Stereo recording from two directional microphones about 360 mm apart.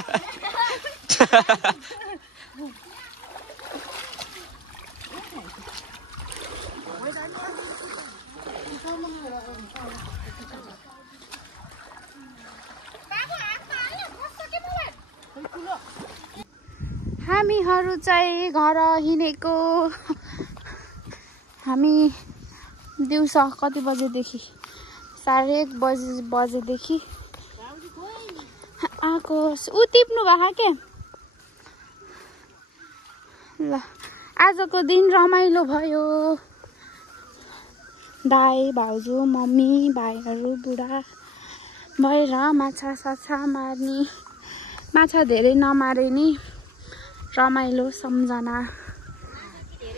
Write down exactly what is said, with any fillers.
हामीहरू चाहिँ घर हिँडेको हामी दिउँसो कति बजेदेखि साढे एक बजे बजेदेखि आएको ऊ टिप्नु भएको के ल आजको दिन रमाइलो भयो दाइ भाउजू मम्मी भाइहरू बुढा भएर माछा साछा मार्ने माछा धेरै नमारे नि रमाइलो सम्झना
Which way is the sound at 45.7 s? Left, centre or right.
Centre.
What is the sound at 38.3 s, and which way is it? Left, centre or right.
Speech, centre.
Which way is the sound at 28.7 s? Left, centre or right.
Centre.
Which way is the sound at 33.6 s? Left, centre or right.
Centre.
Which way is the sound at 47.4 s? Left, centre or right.
Centre.